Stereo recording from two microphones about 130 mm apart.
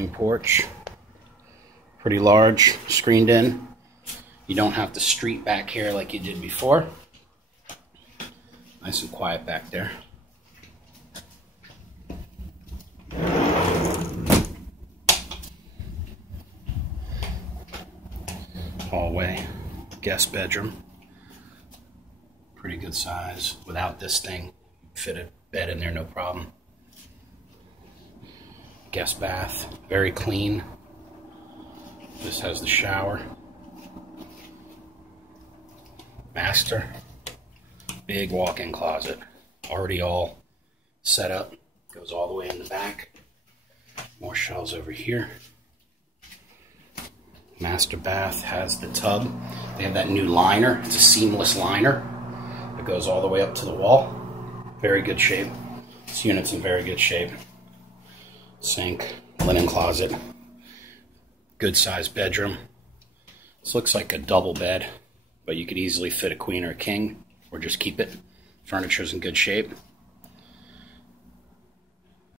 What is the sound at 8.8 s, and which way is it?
Speech, 10° right (ahead or behind).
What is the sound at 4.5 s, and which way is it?
Speech, 15° right (ahead or behind).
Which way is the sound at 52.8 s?
15° right (ahead or behind).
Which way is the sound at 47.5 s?
30° right (ahead or behind).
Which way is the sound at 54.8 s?
15° right (ahead or behind).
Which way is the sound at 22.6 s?
5° right (ahead or behind).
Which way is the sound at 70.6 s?
10° right (ahead or behind).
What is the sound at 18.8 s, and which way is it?
Speech, 20° right (ahead or behind).